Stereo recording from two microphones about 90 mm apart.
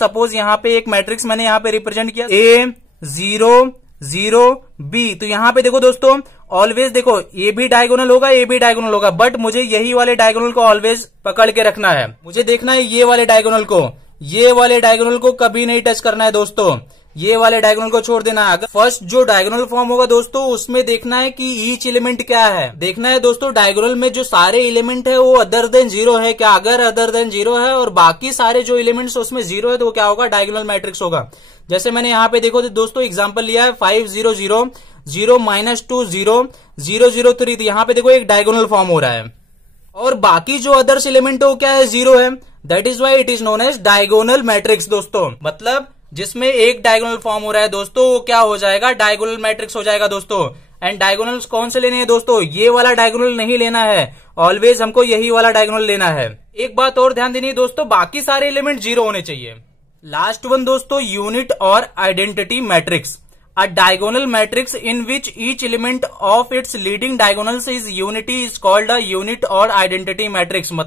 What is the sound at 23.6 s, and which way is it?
Speech, 60° left (ahead or behind).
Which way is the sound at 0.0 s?
25° left (ahead or behind).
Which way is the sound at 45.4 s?
Centre (ahead or behind).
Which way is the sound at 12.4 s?
45° left (ahead or behind).